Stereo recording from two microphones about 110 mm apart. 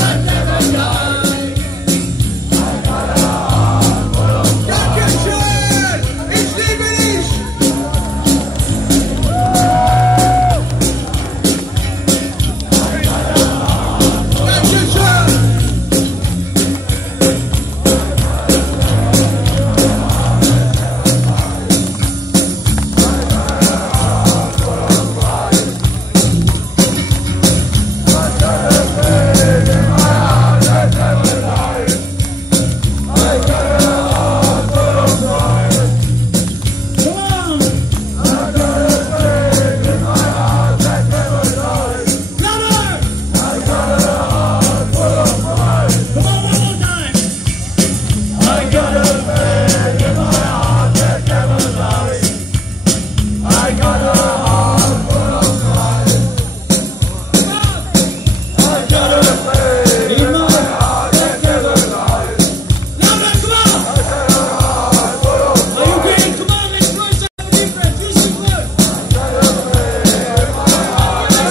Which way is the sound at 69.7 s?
35° right (ahead or behind).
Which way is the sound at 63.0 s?
30° right (ahead or behind).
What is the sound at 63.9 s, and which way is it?
Music, 30° left (ahead or behind).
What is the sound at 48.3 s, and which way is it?
Music, centre (ahead or behind).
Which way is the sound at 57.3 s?
30° right (ahead or behind).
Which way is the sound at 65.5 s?
30° right (ahead or behind).